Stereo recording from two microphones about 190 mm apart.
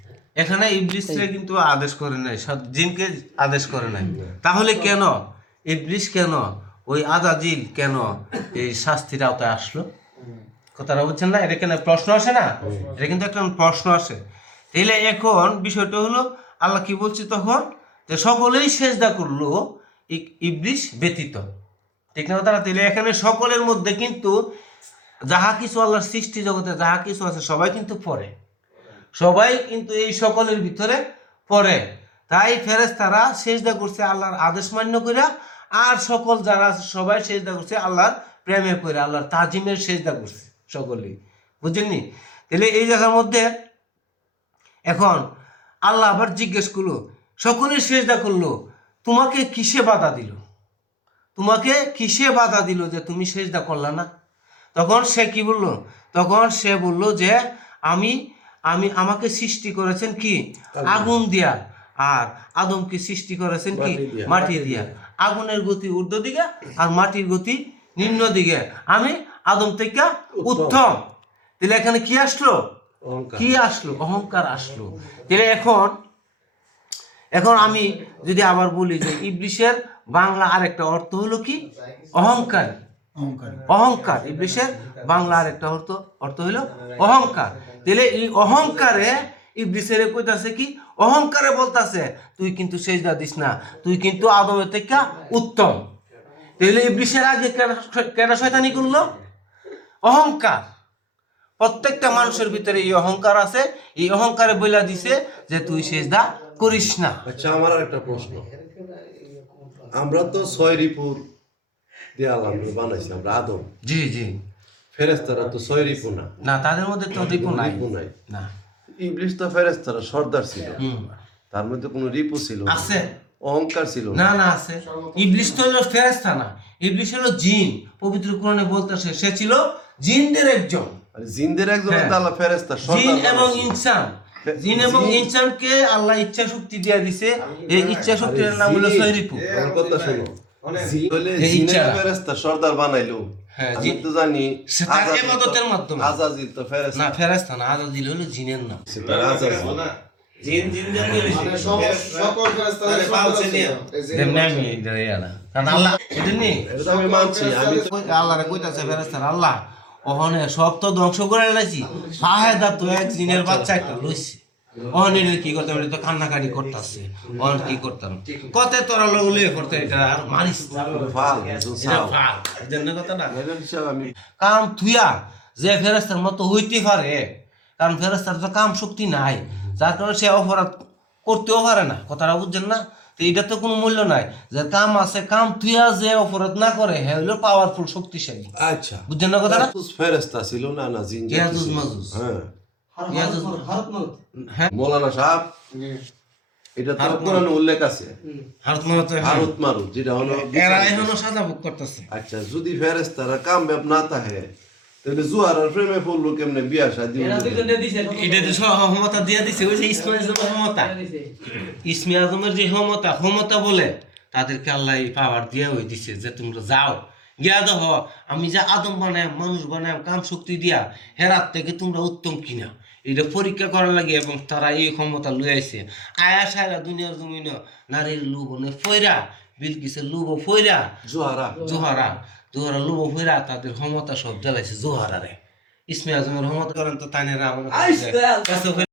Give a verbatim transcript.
এখানে ইবলিসকে কিন্তু আদেশ করে নাই, জিনকে আদেশ করে নাই। তাহলে কেন ইবলিস, কেন ওই আজাজিল কেন এই শাস্তির আওতায় আসলো? কথাটা বুঝছেন না? এটা কেন প্রশ্ন আসে না? এটা কিন্তু একটা প্রশ্ন আসে। তাইলে এখন বিষয়টা হলো আল্লাহ কি বলছে তখন, যে সকলেই সেজদা করলো ইবলিস ব্যতীত, ঠিক না কথাটা? তাইলে এখানে সকলের মধ্যে কিন্তু যাহা কিছু আল্লাহর সৃষ্টি জগতে যাহা কিছু আছে সবাই কিন্তু পড়ে, সবাই কিন্তু এই সকলের ভিতরে পড়ে। তাই ফেরেশতারা সেজদা করছে আল্লাহর আদেশ মান্য করে, আর সকল যারা আছে সবাই সেজদা করছে আল্লাহর প্রেমে করে, আল্লাহর তাজিমের সেজদা করছে সকলেই, বুঝলেননি? তাহলে এই জায়গার মধ্যে এখন আল্লাহ আবার জিজ্ঞেস করলো, সকলেই সেজদা করলো, তোমাকে কিসে বাধা দিল? তোমাকে কিসে বাধা দিল যে তুমি সেজদা করলা না? তখন সে কি বলল? তখন সে বলল যে আমি আমি আমাকে সৃষ্টি করেছেন কি আগুন দিয়া, আর আদমকে সৃষ্টি করেছেন কি মাটি দিয়া। আগুনের গতি ঊর্ধ্ব দিকে আর মাটির গতি নিম্ন দিকে, আমি আদম থেকে উত্তম। তাহলে এখানে কি আসলো? কি আসলো? অহংকার আসলো। তাহলে এখন এখন আমি যদি আবার বলি যে ইবলিসের বাংলা আরেকটা অর্থ হলো কি অহংকার। অহংকার ইবলিসের বাংলা আরেকটা অর্থ অর্থ হলো অহংকার। তাহলে এই অহংকারে ইবলিসের কইতাছে কি, অহংকারে বলতাছে তুই কিন্তু সেজদা দিস না, তুই কিন্তু আদমের থেকে উত্তম। তাহলে ইবলিসের আগে কেন শয়তানি করলো? অহংকার। প্রত্যেকটা মানুষের ভিতরে এই অহংকার আছে, এই অহংকারে বইলা দিছে যে তুই সেজদা করিস না। আচ্ছা, আমার একটা প্রশ্ন, আমরা তো ছয় রিপুর দিয়ে আল্লাহ বানাইছি, আমরা আদম। জি জি। ফেরেশতারা তো ছয় রিপু না, না তাদের মধ্যে তো রিপু নাই না। ইবলিস তো ফেরেশতারা সর্দার ছিল, তার মধ্যে কোনো রিপু ছিল আছে? অহংকার ছিল না? না আছে। ইবলিস তো হলো ফেরেশতা না, ইবলিস হলো জিন। পবিত্র কোরআনে বলতেছে সে ছিল জিনদের একজন। আরে জিনদের একজন তো আল্লাহ ফেরেশতা সর্দার। জিন এবং ইনসান, জিন এবং ইনসানকে আল্লাহ ইচ্ছা শক্তি দিয়ে দিয়েছে, এই ইচ্ছা শক্তির নাম হলো ছয় রিপু। আমার কথা শুনো, জিন হলে জিনের ফেরেশতা সর্দার বানাইলো। হ্যাঁ, জিন তো জানি তার ইবাদতের মাধ্যমে। আজাজিল তো ফেরেশতা না, ফেরেশতা না, আজাজিল হলো জিনের নাম। সেটা আজাজিল না, জিন জিন জানি মানে সকল ফেরেশতাদের পালছে নিয়ম। দেমনে আমি দেয়ালা কারণ আল্লাহ বুঝিনি, এটা আমি মানছি। আমি তো আল্লাহরে কইতাছে ফেরেশতারা, আল্লাহ ওখানে সব তো ধ্বংস করে লাইছি, ফাহেদা তো এক জিনের বাচ্চা একটা লইছে, ওখানে কি করতে পারি তো কান্নাকাটি করতেছে, ওখানে কি করতাম কত তোরা লোক লয়ে পড়তে এটা আর মারিস কথা না। কারণ তুইয়া যে ফেরেশতার মতো হইতে পারে, কারণ ফেরেশতার তো কাম শক্তি নাই, যার কারণে সে অপরাধ করতেও পারে না। কথাটা বুঝছেন না? তো এটা তো কোনো মূল্য নাই, যে কাম আছে কাম তুইয়া যে অপরাধ না করে হ্যাঁ হইলো পাওয়ারফুল, শক্তিশালী। আচ্ছা, বুঝছেন না কথাটা? ফেরেশতা ছিল না না জিন ইয়াজুজ মাজুজ। হ্যাঁ ইয়াজুজ হারত মারত। হ্যাঁ মওলানা সাহেব, এটা তো কোরআনে উল্লেখ আছে হারত মারত, হারত মারত যেটা হলো এরা এখনো সাজা ভোগ করতেছে। আচ্ছা, যদি ফেরেশতারা কাম বেব না থাকে তাহলে জুয়ারের প্রেমে পড়লো কেমনে? বিয়া শাদী এরা দুজনে দিছে, এটা তো সহমত দিয়া দিছে। ওই যে ইসমাইল সহমত, ইসমি আজমের যে ক্ষমতা ক্ষমতা বলে তাদেরকে আল্লাহ পাওয়ার দিয়া হয়ে দিছে যে তোমরা যাও গিয়া দেখ আমি যে আদম বানাই মানুষ বানাই কাম শক্তি দিয়া হেরাত থেকে তোমরা উত্তম কিনা এটা পরীক্ষা করার লাগে, এবং তারা এই ক্ষমতা লুই আইছে। আয়া সারা দুনিয়ার জমিন নারীর লুবনে ফয়রা, বিলকিসের লুব ফয়রা, জোহারা জোহারা জোহারা লুব ফয়রা তাদের ক্ষমতা সব জ্বালাইছে জোহারারে। ইসমি আজমের ক্ষমতা করেন তো তাই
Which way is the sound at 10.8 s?
5° left (ahead or behind).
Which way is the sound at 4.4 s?
5° left (ahead or behind).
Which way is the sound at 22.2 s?
5° left (ahead or behind).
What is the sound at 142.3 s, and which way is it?
A man's voice, 5° left (ahead or behind).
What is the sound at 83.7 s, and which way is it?
Speech, 10° left (ahead or behind).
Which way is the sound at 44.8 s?
10° left (ahead or behind).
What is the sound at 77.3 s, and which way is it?
Speech, 10° left (ahead or behind).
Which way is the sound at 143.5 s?
70° left (ahead or behind).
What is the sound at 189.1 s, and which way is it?
A man's voice, 5° left (ahead or behind).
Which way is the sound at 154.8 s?
15° left (ahead or behind).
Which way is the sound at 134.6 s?
70° left (ahead or behind).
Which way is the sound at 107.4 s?
55° right (ahead or behind).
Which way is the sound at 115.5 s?
55° right (ahead or behind).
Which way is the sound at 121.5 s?
Centre (ahead or behind).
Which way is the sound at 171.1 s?
5° right (ahead or behind).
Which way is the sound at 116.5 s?
5° left (ahead or behind).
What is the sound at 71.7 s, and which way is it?
Speech, 15° left (ahead or behind).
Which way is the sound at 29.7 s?
15° left (ahead or behind).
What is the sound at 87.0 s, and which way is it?
Speech, 5° left (ahead or behind).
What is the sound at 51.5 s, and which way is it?
A man's voice, 10° left (ahead or behind).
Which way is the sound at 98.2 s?
Centre (ahead or behind).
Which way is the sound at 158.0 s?
25° left (ahead or behind).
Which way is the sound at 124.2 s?
75° left (ahead or behind).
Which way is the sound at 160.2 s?
25° left (ahead or behind).